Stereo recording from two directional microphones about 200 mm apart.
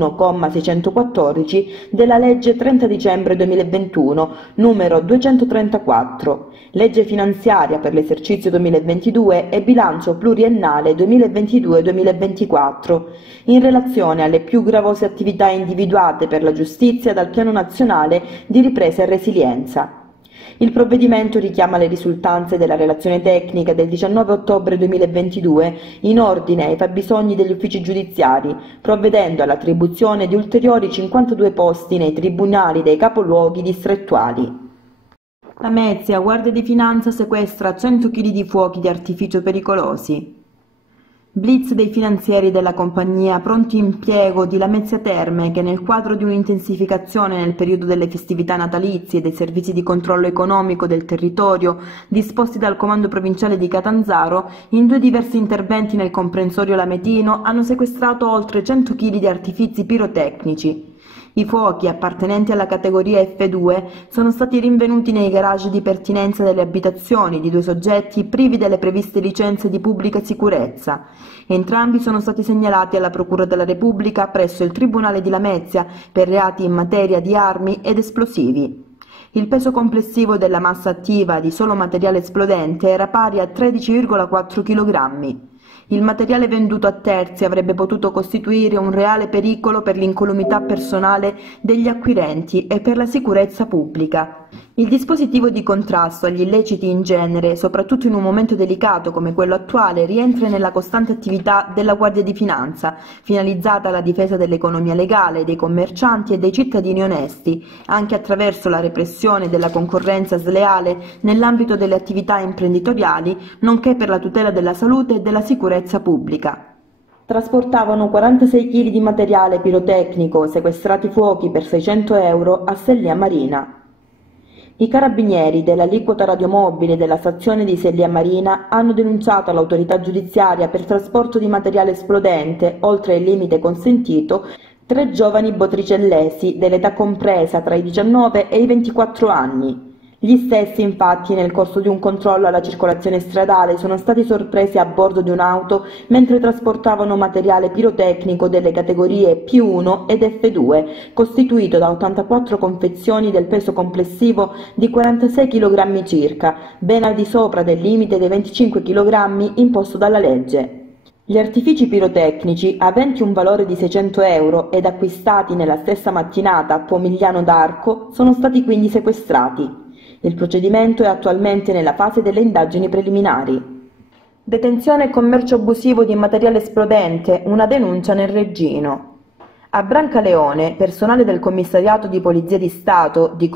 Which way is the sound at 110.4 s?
35° right (ahead or behind).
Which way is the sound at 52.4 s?
30° right (ahead or behind).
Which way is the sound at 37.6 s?
30° right (ahead or behind).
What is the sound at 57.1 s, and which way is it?
Speech, 30° right (ahead or behind).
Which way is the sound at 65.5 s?
35° right (ahead or behind).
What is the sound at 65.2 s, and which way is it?
A woman's voice, 15° right (ahead or behind).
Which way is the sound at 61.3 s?
30° right (ahead or behind).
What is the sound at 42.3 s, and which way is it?
Speech, 35° right (ahead or behind).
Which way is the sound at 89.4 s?
30° right (ahead or behind).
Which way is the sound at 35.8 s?
30° right (ahead or behind).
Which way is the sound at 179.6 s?
20° right (ahead or behind).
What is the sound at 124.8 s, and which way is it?
A woman's voice, 30° right (ahead or behind).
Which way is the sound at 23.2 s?
25° right (ahead or behind).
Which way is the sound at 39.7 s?
30° right (ahead or behind).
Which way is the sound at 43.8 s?
35° right (ahead or behind).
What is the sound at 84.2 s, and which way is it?
A woman's voice, 15° right (ahead or behind).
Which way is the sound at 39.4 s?
10° right (ahead or behind).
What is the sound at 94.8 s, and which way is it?
Speech, 35° right (ahead or behind).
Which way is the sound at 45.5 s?
10° right (ahead or behind).